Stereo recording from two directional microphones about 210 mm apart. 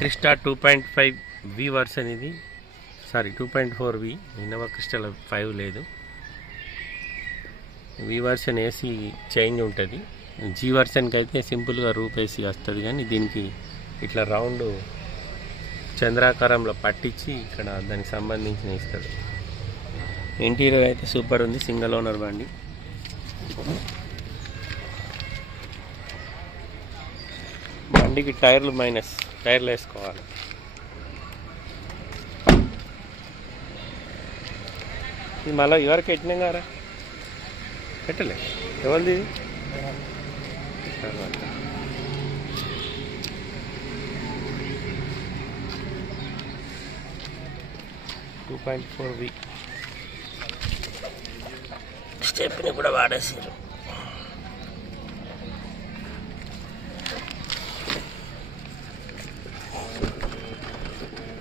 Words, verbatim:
Crysta two point five వి version ఇది, sorry two point four వి, Innova crystal five లేదు. వి version AC change ఉంటుంది. G వర్షన్కి అయితే సింపుల్గా రూప్ AC వస్తుంది, కానీ దీనికి ఇట్లా రౌండ్ చంద్రాకారంలో పట్టించి ఇక్కడ దానికి సంబంధించిన ఇస్తాడు. ఇంటీరియర్ అయితే సూపర్ ఉంది, సింగిల్ ఓనర్ బండి. బండికి టైర్లు మైనస్, టైర్లు వేసుకోవాలి. ఇది మళ్ళీ ఎవరికి పెట్టినాం కారా, పెట్టలే ఎవరిది? టూ పాయింట్ ఫోర్ వి స్టెప్ని కూడా వాడేసారు.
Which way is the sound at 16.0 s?
15° left (ahead or behind).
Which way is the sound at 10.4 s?
15° left (ahead or behind).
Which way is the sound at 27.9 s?
10° left (ahead or behind).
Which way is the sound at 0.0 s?
10° left (ahead or behind).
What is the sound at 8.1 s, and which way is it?
Speech, 15° left (ahead or behind).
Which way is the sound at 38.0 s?
5° left (ahead or behind).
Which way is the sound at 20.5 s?
20° left (ahead or behind).